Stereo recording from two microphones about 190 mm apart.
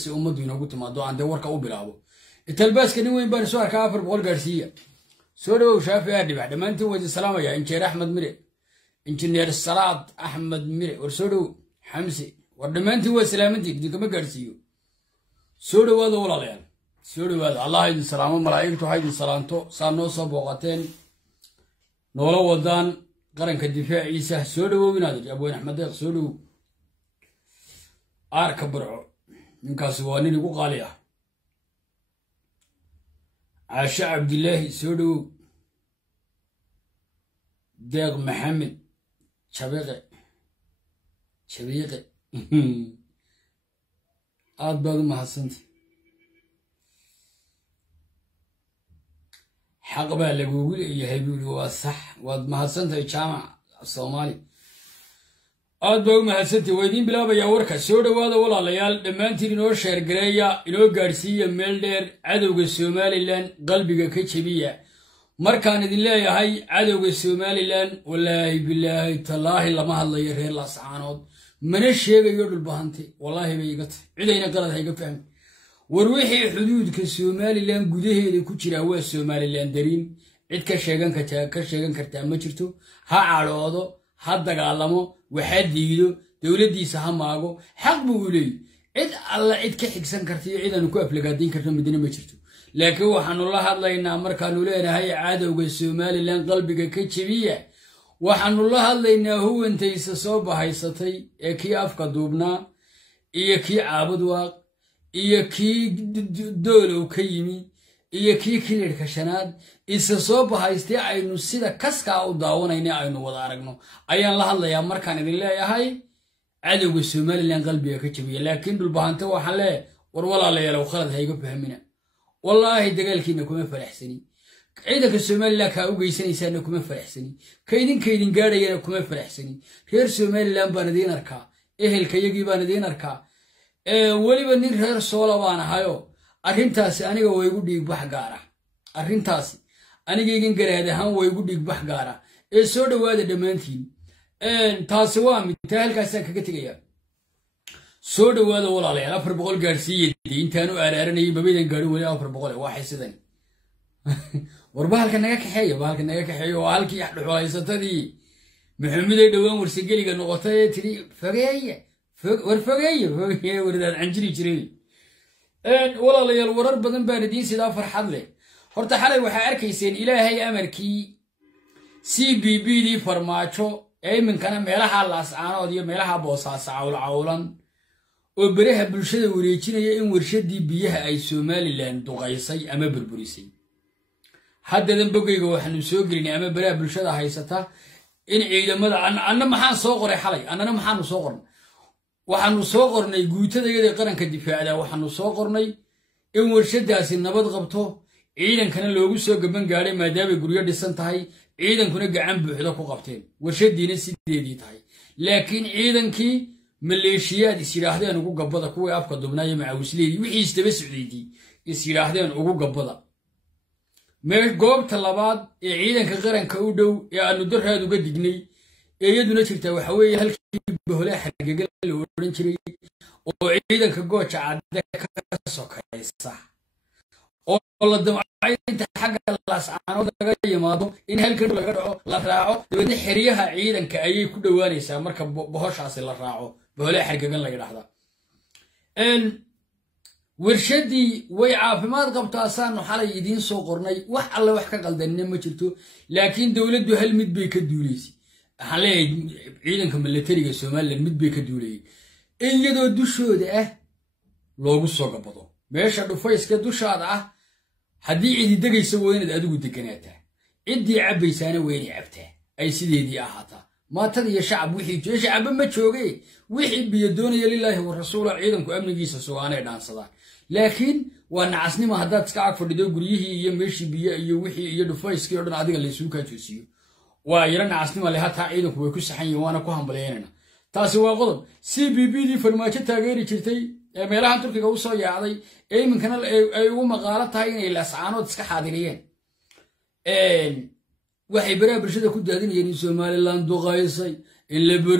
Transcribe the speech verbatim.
si ummaddu inoogu timaado aan dee warka u bilaabo talbaaska nin weyn baan soo arkaa afar boqol gaarsiiya soo dhawow Shaafi Aadhibax dhammaantiin wadi salaamaya injineer Axmed Mire injineer Salaad Axmed Mire war soo dhawow Xamsi war dhammaantiin waa salaamantii idinkama gaarsiiyo soo dhawaada walaalayaal soo dhawaada Allah idin salaamo malaa'iktu ha idin salaanto saa noo soo booqateen noola wadaan qaranka difaaciisa soo dhawow inaad Abween Axmed Deeq soo dhawow arka burco ninkaas waa nin igu qaali ah عاشا عبد الله سودو داغ محمد شبيقة شبيقة عاد بعض ما حسنت حق بقى اللي بيقول يهيبوا صح واد ما حسنت الجامع الصومالي عاد بعض ما حسنت ويدين بلا بيورك سودو هذا ولا ليال دمانتي إنه شرقرية إنه جارسية ميلدر عدو الصومالي لان قلبي كتشبية مركان الله هاي عدو الصومالي لان والله بالله تالله لما الله يرهي الله سبحانه من الشيء يقول البهانتي والله بيقط عدينا قرض هيك فهم وروحي حدود كالصومالي لان قده اللي كتير هو الصومالي لان دريم عد كشجان كتا كشجان كرتا ما شرتو ها عراضه ها دقالمو وحد يدو دولتي سهم عاقو حق بقولي عد الله عد كحكسان كرتي عد أنو كوف لقادين كرتنا مدينة ما شرتو لكن وحن الله هذا إن أمر كانوا لنا هاي عادة والسومالي لان قلبك كتشبية وحن الله هذا إنه هو أنت يسصوب هايستي يكي أفقدوبنا يكي عابدواق يكي دولة وكيمي يكي كنير كشناد يسصوب هايستي عينو سيدا كسكا أو داونا إني عينو وضارقنو أيان الله هذا يا أمر كان إذن الله يا هاي عادة والسومالي لان قلبك كتشبية لكن بالبهانتا وحن ورولا لي لو خلط هيقو فهمنا والله دقالكي نكون فرحسني عيدك السومالي لك أوجي سني سنة نكون فرحسني كيدين كيدين قاري نكون فرحسني غير سومالي لان باندين أركا إيه الكيجي باندين أركا إيه ولي بنير غير صولة وانا هايو أرهنتاسي أنا جو يقول ديك بحجارة أرهنتاسي أنا جيجين قاري هذا هم ويقول ديك بحجارة إيه سود وهذا دمانتين إيه تاسوا متهل كاسك كتيجي سود وهذا ولا عليه أفر بقول قارسية دي إنتانو أرارني ببيدن قالوا ولا أفر بقول واحد سدني وربالك نجاك حي بالك نجاك حي وعالك يحلو عيساتي محمد الدوام ورسجلي كانوا قطعة تري فجأة ورفجأة فجأة وردان عنجري جري إن ولا ليال ورر بدن باردين سدا فرحان له هرت حلا وحارك يسين إلهي أمريكي سي بي بي دي فرماتشو أي من كان ملها الأسعار ودي ملها بوساس عول عولان وبريها بالشدة وريتشين يا ورشد دي بيها أي سومالي لان دقيسي أما بالبوليسي حتى ذن بقي جو إحنا سوقرني أما بريها بالشدة هيسته إن عيدا ماذا أنا أنا محن صغر حلي أنا أنا محن صغر وحن صغرني جوته ده كده قرن كدفاع ده وحن صغرني إن ورشد هسي النبض غبطه عيدا كان اللي سوق من قاري ما دام يقولوا دي سنت هاي عيدا كنا قاعد بحدك وقبتين ورشد دي نسي دي دي تاي لكن عيدا كي مليشيات السلاحدين ugu gabada kuwa afka dubnaayo macawisleedii wixii istaba socdeeyay السلاحدين ugu gabada meel goobta labaad ee ciidanka qaranka u dhow ee aanu darhaad uga dignay eeyaduna jirta waxa weeye halkii bohole xargagal la oran jiray oo ciidanka gooja cadde ka sokaysa oo la damcay inta xagga laascaano daga yimaado in halkan laga dhaco la raaco dibadda xiriyaha ciidanka ayay ku dhawaanaysaa marka bohoshaasi la raaco بولا حرقان لا يراحدا ان ورشدي way caafimaad qabtaa saan xalay idin soo qornay wax alla wax ka qaldanna ma jirto laakiin dawladdu hal mid bay ka duuleysay xalay ciidanka militariga Soomaaliland mid bay ka duuleeyay in iyadoo dushooda ah loogu soo gabado meesha dhufayska dushaada ah hadii cidi dagayso weynad adigu deganaataa cidii cabaysaana weyn cabtaa ay sideedii ahaataa ما تدي شعب وحي شعب ما تشوقي وحي بيدوني لله والرسول عيدنكم أمنيسا سوانا دان صدا لكن وانا عسني ما هدات سكاك فردو قريه يمشي بيا يوحي يدفايس كيردن عادق اللي سوكا توسيو ويرن عسني ما لهاتا عيدنكم ويكوس حي وانا كوهم بليننا تاسوا غضب سي بي بي دي فرماتي تاغيري جرتي meelahan turkiga u soo yaacday ee iminkan ay ugu maqaalo tahay inay la saanood iska xaadiriyeen ee waxay baraha bulshada ku daadinayeen Soomaaliland duqaysay in la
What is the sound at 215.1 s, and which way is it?
Speech, centre (ahead or behind).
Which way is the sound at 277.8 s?
Centre (ahead or behind).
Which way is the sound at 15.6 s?
Centre (ahead or behind).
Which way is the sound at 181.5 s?
Centre (ahead or behind).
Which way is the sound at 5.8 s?
Centre (ahead or behind).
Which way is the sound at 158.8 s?
Centre (ahead or behind).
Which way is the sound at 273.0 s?
Centre (ahead or behind).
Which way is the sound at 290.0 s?
Centre (ahead or behind).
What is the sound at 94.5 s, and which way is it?
Speech, centre (ahead or behind).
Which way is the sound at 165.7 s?
5° right (ahead or behind).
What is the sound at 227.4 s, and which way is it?
Speech, centre (ahead or behind).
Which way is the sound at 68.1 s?
Centre (ahead or behind).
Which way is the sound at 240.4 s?
Centre (ahead or behind).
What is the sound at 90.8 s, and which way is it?
Speech, centre (ahead or behind).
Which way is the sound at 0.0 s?
Centre (ahead or behind).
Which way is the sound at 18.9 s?
Centre (ahead or behind).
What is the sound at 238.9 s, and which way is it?
Speech, centre (ahead or behind).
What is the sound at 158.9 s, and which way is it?
Speech, centre (ahead or behind).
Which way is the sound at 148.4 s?
Centre (ahead or behind).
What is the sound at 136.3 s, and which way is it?
A man's voice, centre (ahead or behind).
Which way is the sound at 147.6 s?
Centre (ahead or behind).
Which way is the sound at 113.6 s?
Centre (ahead or behind).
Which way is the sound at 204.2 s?
Centre (ahead or behind).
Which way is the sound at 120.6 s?
Centre (ahead or behind).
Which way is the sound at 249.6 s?
Centre (ahead or behind).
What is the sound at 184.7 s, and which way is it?
A man's voice, centre (ahead or behind).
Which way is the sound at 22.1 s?
Centre (ahead or behind).